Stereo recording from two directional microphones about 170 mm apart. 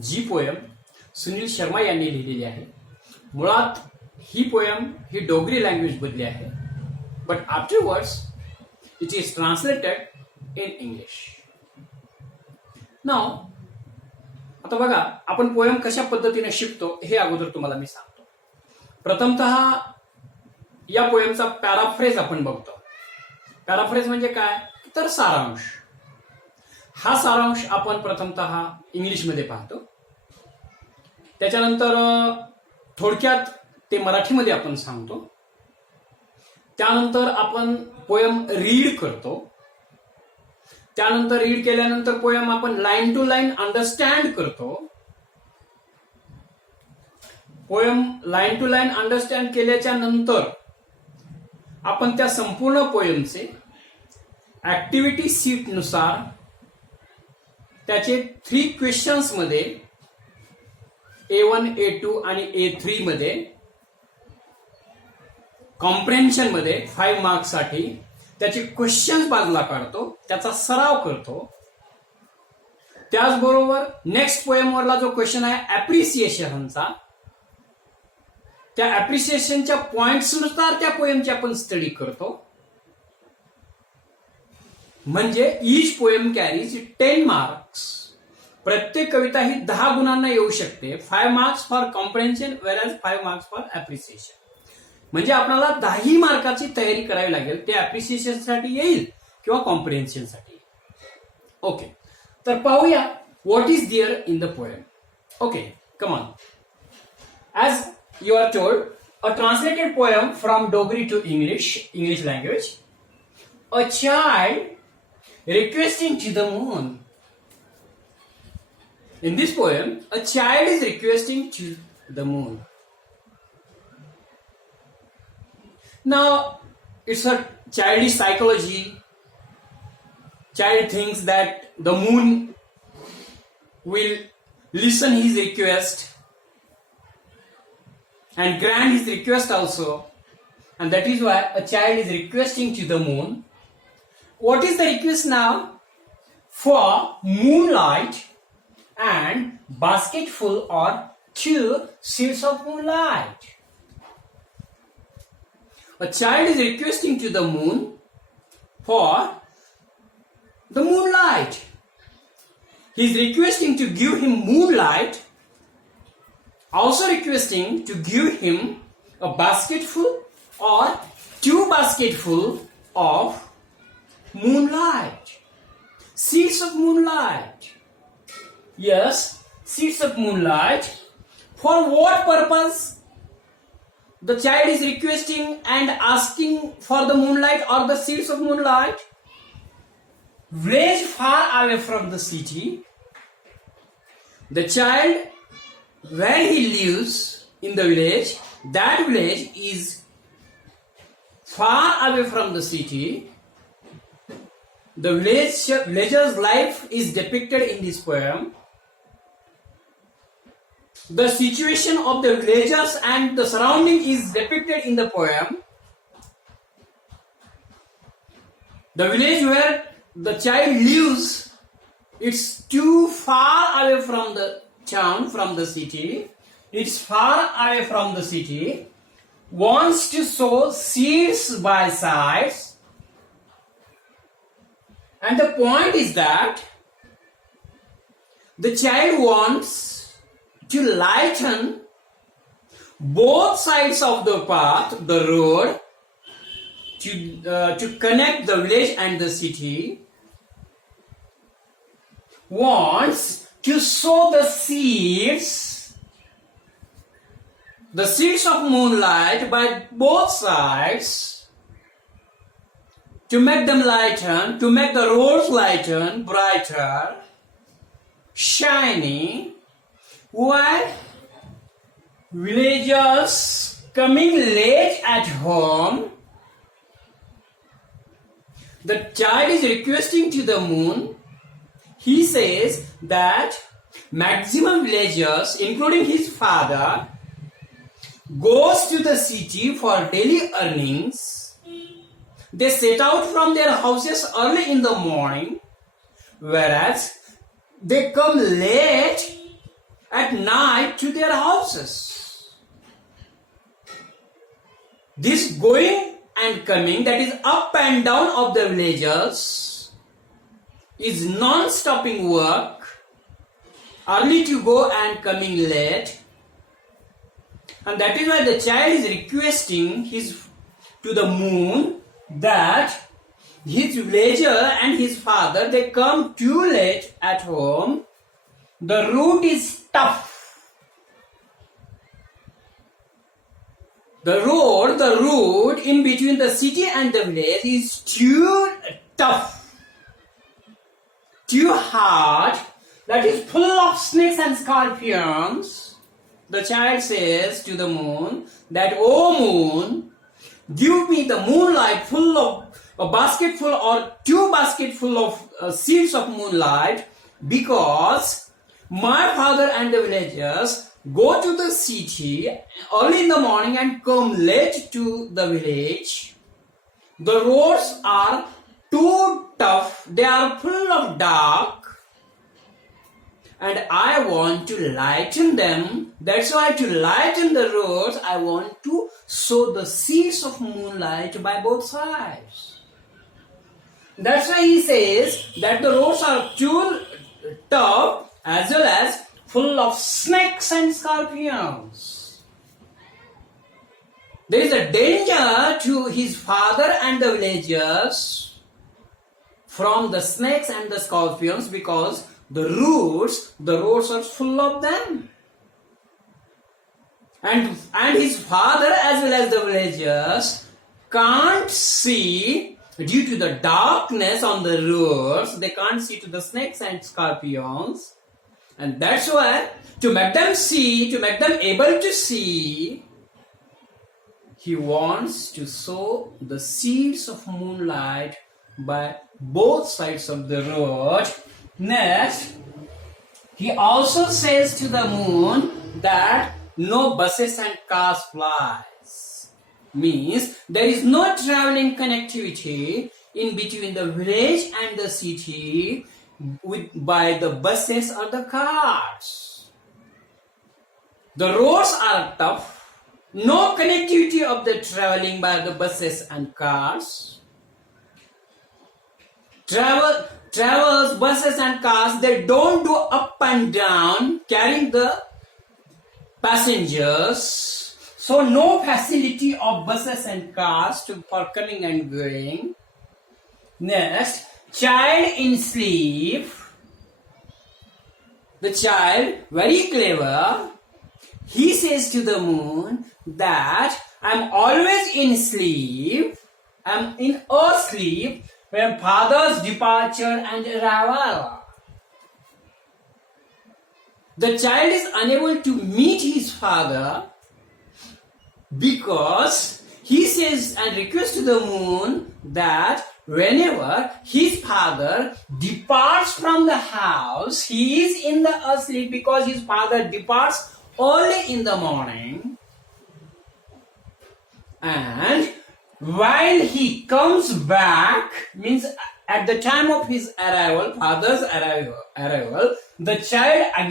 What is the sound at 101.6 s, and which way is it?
A woman's voice, 20° left (ahead or behind).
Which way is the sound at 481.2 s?
15° left (ahead or behind).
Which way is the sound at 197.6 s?
20° left (ahead or behind).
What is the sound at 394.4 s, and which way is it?
Speech, 25° left (ahead or behind).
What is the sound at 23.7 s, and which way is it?
Speech, 20° left (ahead or behind).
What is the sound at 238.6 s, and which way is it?
Speech, 20° left (ahead or behind).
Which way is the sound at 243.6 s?
20° left (ahead or behind).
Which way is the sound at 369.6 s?
25° left (ahead or behind).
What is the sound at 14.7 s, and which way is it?
Speech, 20° left (ahead or behind).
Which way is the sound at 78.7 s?
20° left (ahead or behind).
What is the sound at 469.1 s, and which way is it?
A woman's voice, 20° left (ahead or behind).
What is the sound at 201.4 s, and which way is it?
Speech, 20° left (ahead or behind).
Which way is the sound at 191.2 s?
10° left (ahead or behind).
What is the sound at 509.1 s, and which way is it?
Speech, 10° left (ahead or behind).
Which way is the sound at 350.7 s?
20° left (ahead or behind).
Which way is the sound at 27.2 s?
20° left (ahead or behind).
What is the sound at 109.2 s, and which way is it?
Speech, 10° left (ahead or behind).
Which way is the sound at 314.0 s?
20° left (ahead or behind).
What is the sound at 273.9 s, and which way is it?
Speech, 20° left (ahead or behind).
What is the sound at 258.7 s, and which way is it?
Speech, 20° left (ahead or behind).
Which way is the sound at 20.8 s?
20° left (ahead or behind).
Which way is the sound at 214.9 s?
15° left (ahead or behind).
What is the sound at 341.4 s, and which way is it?
Speech, 20° left (ahead or behind).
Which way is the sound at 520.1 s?
25° left (ahead or behind).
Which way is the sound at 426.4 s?
20° left (ahead or behind).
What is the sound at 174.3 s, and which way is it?
A woman's voice, 25° left (ahead or behind).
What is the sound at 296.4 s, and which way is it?
Speech, 20° left (ahead or behind).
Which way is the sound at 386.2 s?
25° left (ahead or behind).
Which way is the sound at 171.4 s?
20° left (ahead or behind).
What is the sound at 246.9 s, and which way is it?
Speech, 15° left (ahead or behind).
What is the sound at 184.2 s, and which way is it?
A woman's voice, 20° left (ahead or behind).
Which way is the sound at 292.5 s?
20° left (ahead or behind).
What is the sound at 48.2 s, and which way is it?
Speech, 20° left (ahead or behind).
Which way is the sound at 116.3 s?
Centre (ahead or behind).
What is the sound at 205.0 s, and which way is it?
Speech, 20° left (ahead or behind).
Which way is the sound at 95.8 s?
20° left (ahead or behind).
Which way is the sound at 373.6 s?
20° left (ahead or behind).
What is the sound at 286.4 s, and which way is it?
Speech, 20° left (ahead or behind).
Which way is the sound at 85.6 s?
20° left (ahead or behind).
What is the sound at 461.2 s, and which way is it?
Speech, 25° left (ahead or behind).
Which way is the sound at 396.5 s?
25° left (ahead or behind).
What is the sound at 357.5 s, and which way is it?
Speech, 20° left (ahead or behind).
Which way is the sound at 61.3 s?
20° left (ahead or behind).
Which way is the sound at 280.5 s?
20° left (ahead or behind).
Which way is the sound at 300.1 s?
20° left (ahead or behind).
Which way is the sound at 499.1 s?
20° left (ahead or behind).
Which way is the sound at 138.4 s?
20° left (ahead or behind).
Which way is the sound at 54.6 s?
15° left (ahead or behind).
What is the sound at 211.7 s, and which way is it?
Speech, 20° left (ahead or behind).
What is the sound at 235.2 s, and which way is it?
A woman's voice, 15° left (ahead or behind).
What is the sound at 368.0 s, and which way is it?
Speech, 20° left (ahead or behind).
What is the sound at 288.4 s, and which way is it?
Speech, 20° left (ahead or behind).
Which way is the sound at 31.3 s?
20° left (ahead or behind).